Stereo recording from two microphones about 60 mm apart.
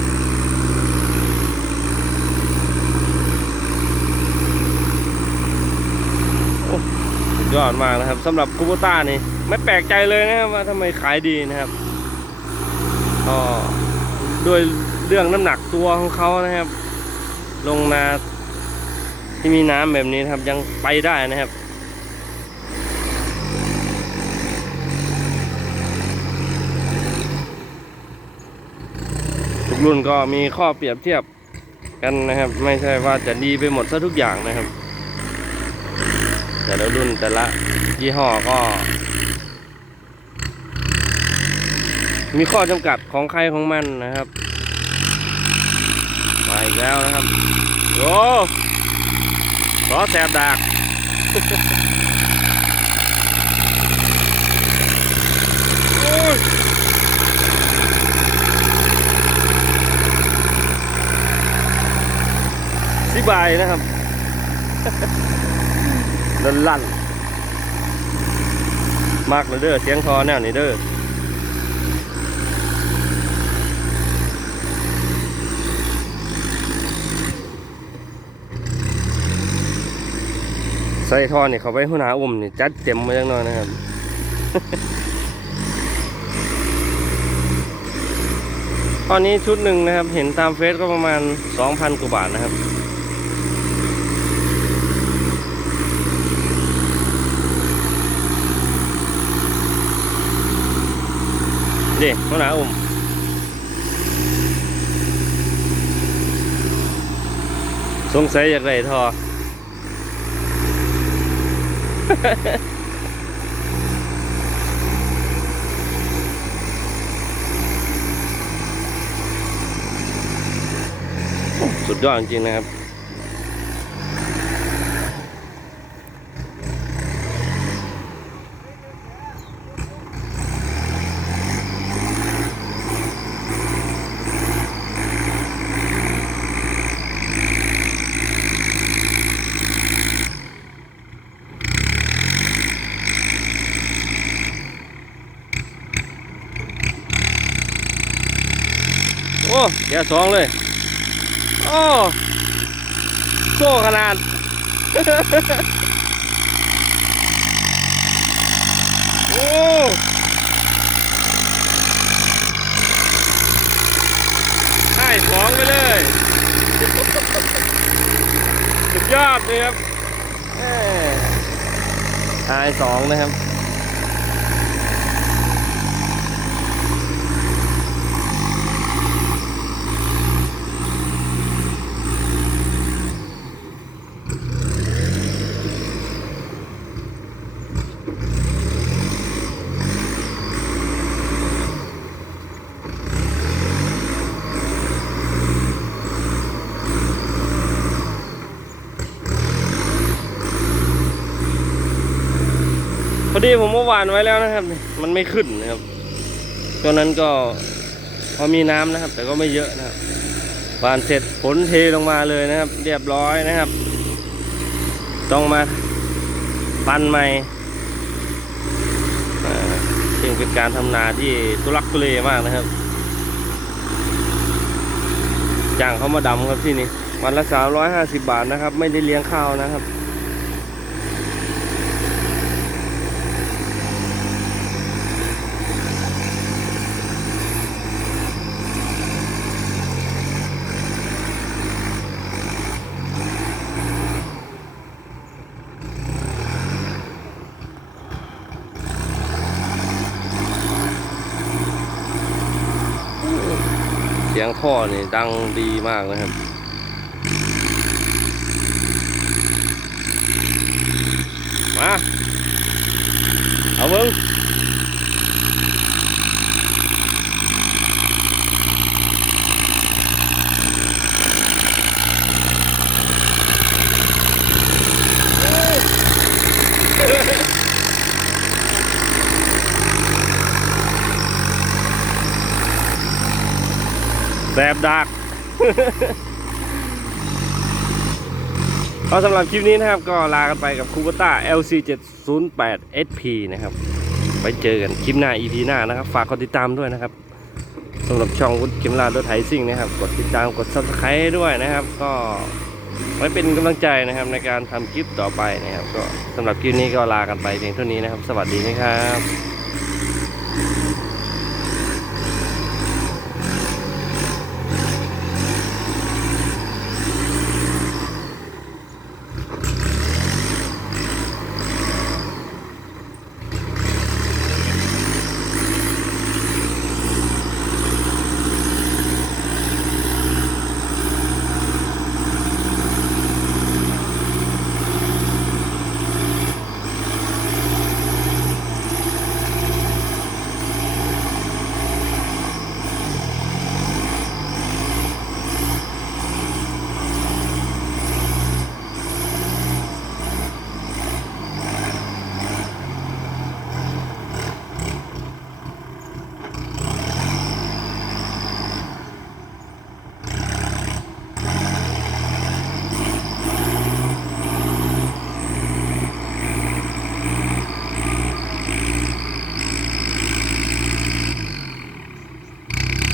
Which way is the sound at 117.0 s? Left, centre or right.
Right.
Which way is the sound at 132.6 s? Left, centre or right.
Right.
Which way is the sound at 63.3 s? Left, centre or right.
Right.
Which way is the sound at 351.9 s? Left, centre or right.
Right.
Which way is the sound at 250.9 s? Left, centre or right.
Left.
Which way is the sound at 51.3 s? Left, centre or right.
Right.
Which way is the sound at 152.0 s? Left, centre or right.
Right.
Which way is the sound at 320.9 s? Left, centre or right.
Centre.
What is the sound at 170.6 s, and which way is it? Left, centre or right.
Speech, right.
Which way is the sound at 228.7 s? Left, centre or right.
Right.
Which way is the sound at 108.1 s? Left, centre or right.
Centre.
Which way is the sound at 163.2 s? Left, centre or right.
Right.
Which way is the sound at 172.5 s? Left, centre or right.
Right.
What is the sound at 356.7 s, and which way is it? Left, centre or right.
Vehicle, right.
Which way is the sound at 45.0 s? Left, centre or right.
Right.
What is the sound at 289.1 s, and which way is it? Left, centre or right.
Speech, right.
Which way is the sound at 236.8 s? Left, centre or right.
Right.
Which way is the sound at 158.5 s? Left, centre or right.
Right.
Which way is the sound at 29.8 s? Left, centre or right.
Right.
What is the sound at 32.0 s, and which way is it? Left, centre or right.
Speech, right.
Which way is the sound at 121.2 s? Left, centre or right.
Centre.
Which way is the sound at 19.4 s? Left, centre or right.
Centre.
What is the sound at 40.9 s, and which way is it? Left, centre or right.
Vehicle, right.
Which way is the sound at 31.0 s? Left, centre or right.
Left.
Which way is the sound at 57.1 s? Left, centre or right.
Right.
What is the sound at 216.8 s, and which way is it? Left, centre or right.
Speech, right.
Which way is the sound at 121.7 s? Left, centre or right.
Centre.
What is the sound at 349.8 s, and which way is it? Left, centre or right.
Vehicle, right.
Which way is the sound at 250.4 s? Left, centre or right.
Left.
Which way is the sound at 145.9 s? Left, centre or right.
Right.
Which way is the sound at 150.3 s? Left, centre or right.
Right.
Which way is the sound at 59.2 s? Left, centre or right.
Right.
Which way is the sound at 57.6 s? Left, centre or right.
Right.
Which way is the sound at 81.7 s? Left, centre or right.
Right.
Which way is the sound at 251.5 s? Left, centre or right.
Centre.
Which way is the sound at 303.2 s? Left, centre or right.
Right.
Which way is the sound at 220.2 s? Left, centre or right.
Centre.